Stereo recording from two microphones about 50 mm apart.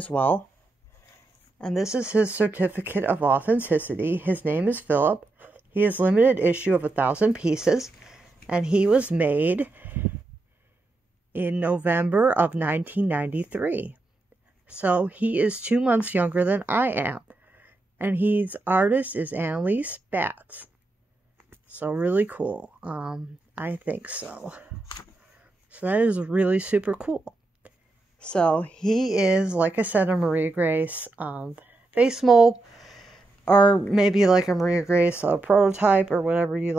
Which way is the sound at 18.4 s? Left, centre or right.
Right.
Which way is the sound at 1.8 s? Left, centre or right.
Centre.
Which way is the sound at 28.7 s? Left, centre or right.
Centre.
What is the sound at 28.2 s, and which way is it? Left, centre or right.
Speech, left.